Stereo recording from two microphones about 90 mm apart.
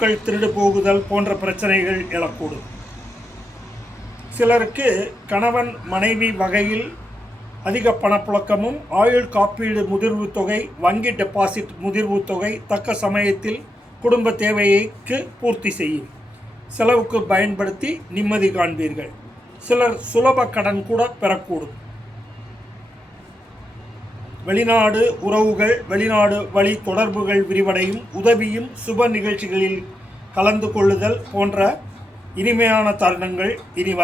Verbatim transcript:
பொருட்கள் திருடு போகுதல் போன்ற பிரச்சனைகள் எழக்கூடும். சிலருக்கு கணவன் மனைவி வகையில் அதிக பணப்புழக்கமும் ஆயுள் காப்பீடு முதிர்வு தொகை, வங்கி டெபாசிட் முதிர்வு தொகை தக்க சமயத்தில் குடும்ப தேவைக்கு பூர்த்தி செய்யும். செலவுக்கு பயன்படுத்தி நிம்மதி காண்பீர்கள். சிலர் சுலப கடன் கூட பெறக்கூடும். வெளிநாடு உறவுகள், வெளிநாடு வழி தொடர்புகள் விரிவடையும். உதவியும் சுப நிகழ்ச்சிகளில் கலந்து கொள்ளுதல் போன்ற இனிமையான தருணங்கள் இனி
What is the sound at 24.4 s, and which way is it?
A man's voice, 20° right (ahead or behind).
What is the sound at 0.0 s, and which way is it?
A man's voice, 10° right (ahead or behind).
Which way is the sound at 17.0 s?
10° right (ahead or behind).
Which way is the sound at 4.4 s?
15° right (ahead or behind).